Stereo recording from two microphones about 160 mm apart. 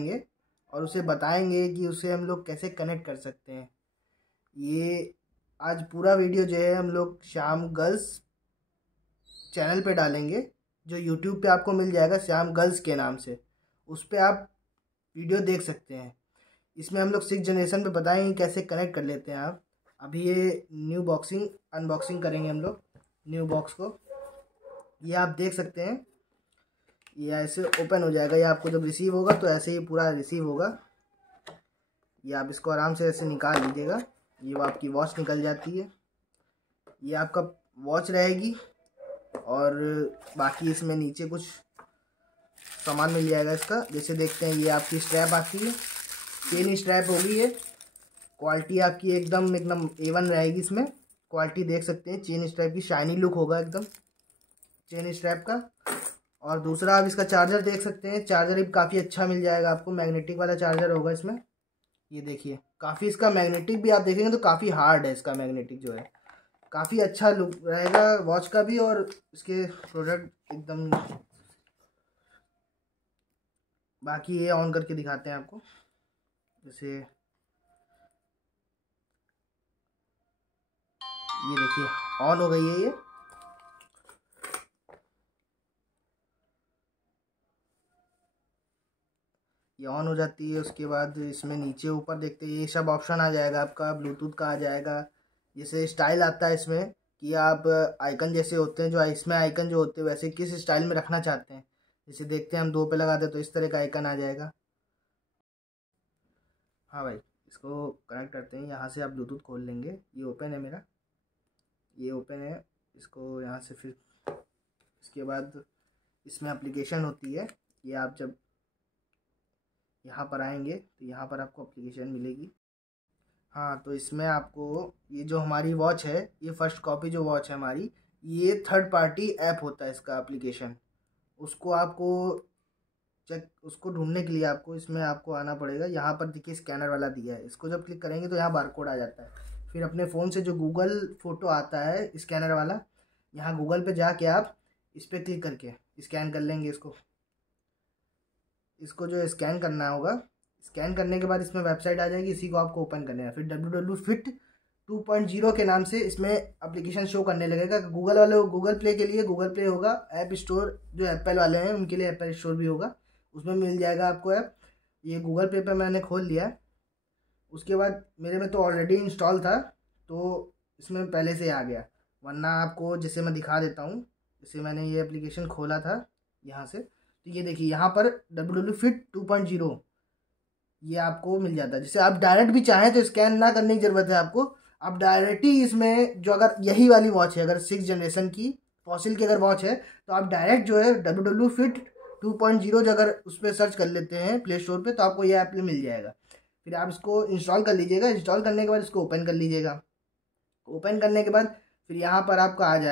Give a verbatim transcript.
और उसे बताएंगे कि उसे हम लोग कैसे कनेक्ट कर सकते हैं। ये आज पूरा वीडियो जो है हम लोग श्याम गर्ल्स चैनल पे डालेंगे, जो यूट्यूब पे आपको मिल जाएगा श्याम गर्ल्स के नाम से। उस पर आप वीडियो देख सकते हैं। इसमें हम लोग सिक्स जनरेशन पे बताएंगे कैसे कनेक्ट कर लेते हैं आप। अभी ये न्यू बॉक्सिंग अनबॉक्सिंग करेंगे हम लोग न्यू बॉक्स को। ये आप देख सकते हैं, ये ऐसे ओपन हो जाएगा। ये आपको जब रिसीव होगा तो ऐसे ही पूरा रिसीव होगा। ये आप इसको आराम से ऐसे निकाल लीजिएगा। ये वो आपकी वॉच निकल जाती है। ये आपका वॉच रहेगी और बाकी इसमें नीचे कुछ सामान मिल जाएगा इसका। जैसे देखते हैं, ये आपकी स्ट्रैप आती है, चेन स्ट्रैप होगी। ये क्वालिटी आपकी एकदम एकदम ए वन रहेगी। इसमें क्वालिटी देख सकते हैं, चेन स्ट्रैप की शाइनी लुक होगा एकदम चेन स्ट्रैप का। और दूसरा आप इसका चार्जर देख सकते हैं। चार्जर भी काफ़ी अच्छा मिल जाएगा आपको, मैग्नेटिक वाला चार्जर होगा इसमें। ये देखिए, काफ़ी इसका मैग्नेटिक भी आप देखेंगे तो काफ़ी हार्ड है इसका मैग्नेटिक जो है। काफ़ी अच्छा लुक रहेगा वॉच का भी, और इसके प्रोडक्ट एकदम। बाकी ये ऑन करके दिखाते हैं आपको। जैसे ये देखिए ऑन हो गई है ये। ये ऑन हो जाती है। उसके बाद इसमें नीचे ऊपर देखते हैं, ये सब ऑप्शन आ जाएगा आपका। ब्लूटूथ का आ जाएगा। जैसे स्टाइल आता है इसमें कि आप आइकन जैसे होते हैं, जो इसमें आइकन जो होते हैं वैसे किस स्टाइल में रखना चाहते हैं। जैसे देखते हैं, हम दो पे लगाते हैं तो इस तरह का आइकन आ जाएगा। हाँ भाई, इसको कनेक्ट करते हैं। यहाँ से आप ब्लूटूथ खोल लेंगे। ये ओपन है मेरा, ये ओपन है। इसको यहाँ से फिर इसके बाद इसमें एप्लीकेशन होती है। ये आप जब यहाँ पर आएंगे तो यहाँ पर आपको एप्लीकेशन मिलेगी। हाँ, तो इसमें आपको ये जो हमारी वॉच है, ये फर्स्ट कॉपी जो वॉच है हमारी, ये थर्ड पार्टी ऐप होता है इसका एप्लीकेशन। उसको आपको चेक उसको ढूंढने के लिए आपको इसमें आपको आना पड़ेगा। यहाँ पर देखिए स्कैनर वाला दिया है। इसको जब क्लिक करेंगे तो यहाँ बारकोड आ जाता है। फिर अपने फ़ोन से जो गूगल फ़ोटो आता है स्कैनर वाला, यहाँ गूगल पे जाके आप इस पर क्लिक करके स्कैन कर लेंगे इसको। इसको जो स्कैन करना होगा, स्कैन करने के बाद इसमें वेबसाइट आ जाएगी। इसी को आपको ओपन करना है। फिर W W fit two point zero के नाम से इसमें एप्लीकेशन शो करने लगेगा। गूगल वाले गूगल प्ले के लिए गूगल प्ले होगा। ऐप स्टोर जो एप्पल वाले हैं उनके लिए एप्पल स्टोर भी होगा, उसमें मिल जाएगा आपको ऐप। ये गूगल प्ले पे मैंने खोल लिया। उसके बाद मेरे में तो ऑलरेडी इंस्टॉल था, तो इसमें पहले से आ गया। वरना आपको जैसे मैं दिखा देता हूँ। जैसे मैंने ये एप्लीकेशन खोला था यहाँ से, तो ये देखिए यहाँ पर W W fit two point zero ये आपको मिल जाता है। जैसे आप डायरेक्ट भी चाहें तो स्कैन ना करने की ज़रूरत है आपको। आप डायरेक्ट ही इसमें जो अगर यही वाली वॉच है, अगर सिक्स जनरेशन की फॉसिल की अगर वॉच है, तो आप डायरेक्ट जो है W W fit two point zero जो अगर उस पर सर्च कर लेते हैं प्ले स्टोर पे, तो आपको ये ऐप मिल जाएगा। फिर आप इसको इंस्टॉल कर लीजिएगा। इंस्टॉल करने के बाद इसको ओपन कर लीजिएगा। ओपन करने के बाद फिर यहाँ पर आपका आ जाएगा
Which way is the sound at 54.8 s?
30° left (ahead or behind).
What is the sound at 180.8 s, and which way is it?
Speech, 35° left (ahead or behind).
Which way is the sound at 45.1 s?
25° left (ahead or behind).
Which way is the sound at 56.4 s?
20° left (ahead or behind).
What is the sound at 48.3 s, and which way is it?
Speech, 30° left (ahead or behind).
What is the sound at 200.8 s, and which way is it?
Speech, 35° left (ahead or behind).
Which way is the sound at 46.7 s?
35° left (ahead or behind).